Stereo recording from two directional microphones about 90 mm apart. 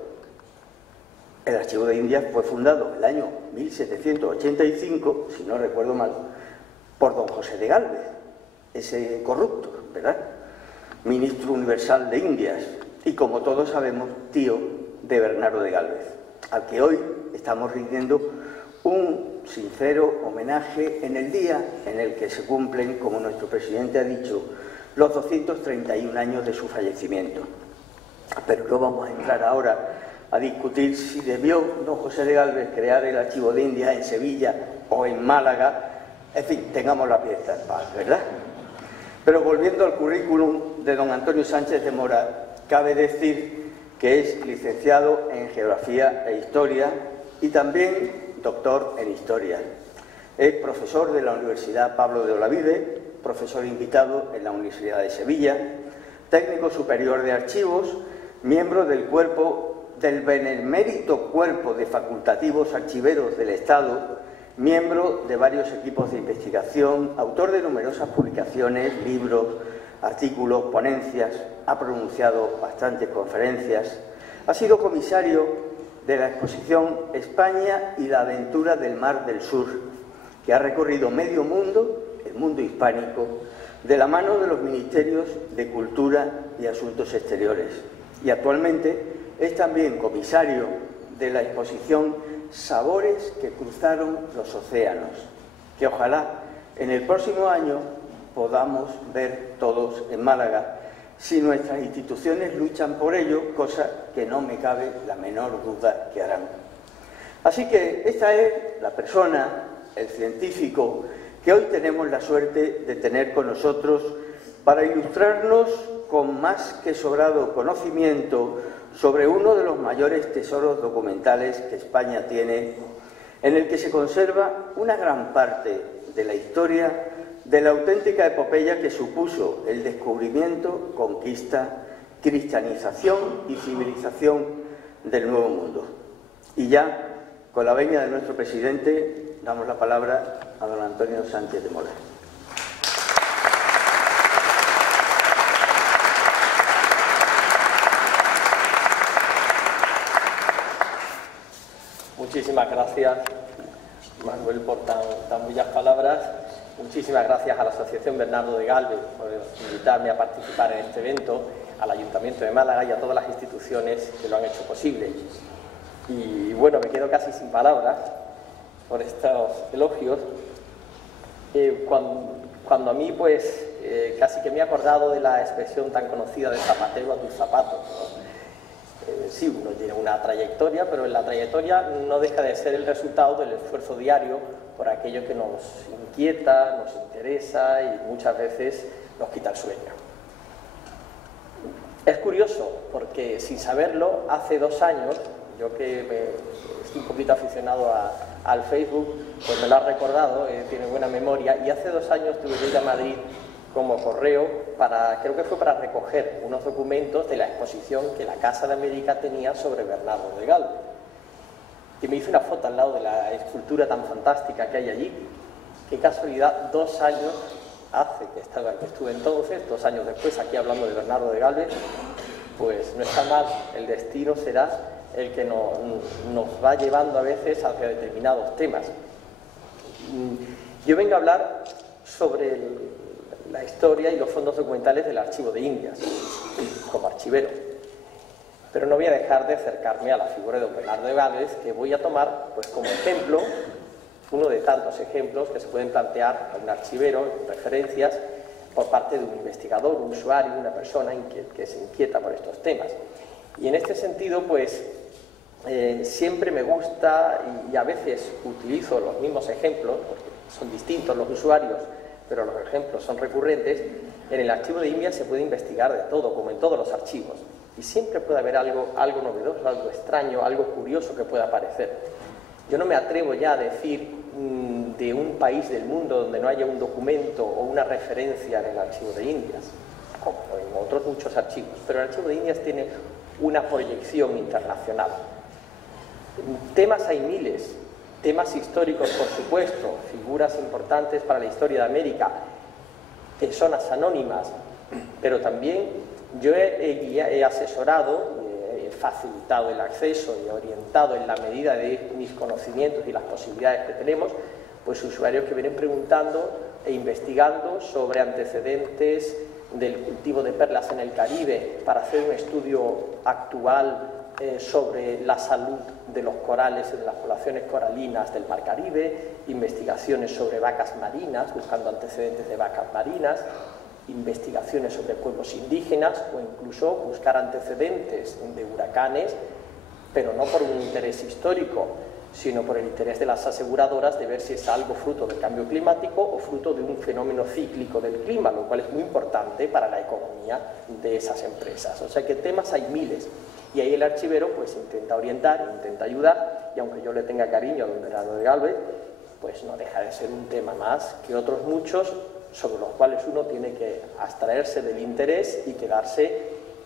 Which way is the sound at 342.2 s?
20° right (ahead or behind).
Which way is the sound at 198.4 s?
20° right (ahead or behind).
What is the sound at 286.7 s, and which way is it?
A man's voice, 15° right (ahead or behind).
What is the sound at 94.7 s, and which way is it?
A man's voice, 25° right (ahead or behind).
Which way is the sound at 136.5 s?
20° right (ahead or behind).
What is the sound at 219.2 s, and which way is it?
A man's voice, 20° right (ahead or behind).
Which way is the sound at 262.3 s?
15° right (ahead or behind).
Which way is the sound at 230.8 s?
20° right (ahead or behind).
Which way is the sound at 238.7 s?
20° right (ahead or behind).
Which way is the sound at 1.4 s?
20° right (ahead or behind).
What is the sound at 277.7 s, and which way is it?
A man's voice, 15° right (ahead or behind).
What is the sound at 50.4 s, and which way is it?
A man's voice, 20° right (ahead or behind).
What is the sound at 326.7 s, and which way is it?
A man's voice, 20° right (ahead or behind).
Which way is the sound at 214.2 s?
20° right (ahead or behind).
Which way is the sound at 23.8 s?
15° right (ahead or behind).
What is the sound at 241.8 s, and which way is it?
A man's voice, 20° right (ahead or behind).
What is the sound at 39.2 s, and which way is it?
A man's voice, 20° right (ahead or behind).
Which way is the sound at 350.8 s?
20° right (ahead or behind).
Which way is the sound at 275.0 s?
15° right (ahead or behind).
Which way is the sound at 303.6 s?
15° right (ahead or behind).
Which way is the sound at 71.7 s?
20° right (ahead or behind).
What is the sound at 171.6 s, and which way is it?
A man's voice, 20° right (ahead or behind).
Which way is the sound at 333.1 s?
20° right (ahead or behind).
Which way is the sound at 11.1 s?
15° right (ahead or behind).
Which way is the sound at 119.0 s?
20° right (ahead or behind).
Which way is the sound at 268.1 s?
15° right (ahead or behind).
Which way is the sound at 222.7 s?
20° right (ahead or behind).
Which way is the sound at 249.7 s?
15° right (ahead or behind).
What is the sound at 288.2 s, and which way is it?
A man's voice, 15° right (ahead or behind).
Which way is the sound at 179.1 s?
25° right (ahead or behind).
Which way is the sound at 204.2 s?
15° right (ahead or behind).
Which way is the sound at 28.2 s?
20° right (ahead or behind).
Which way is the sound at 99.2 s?
25° right (ahead or behind).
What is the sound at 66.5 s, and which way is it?
A man's voice, 20° right (ahead or behind).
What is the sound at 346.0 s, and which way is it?
A man's voice, 20° right (ahead or behind).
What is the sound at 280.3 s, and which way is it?
Speech, 35° right (ahead or behind).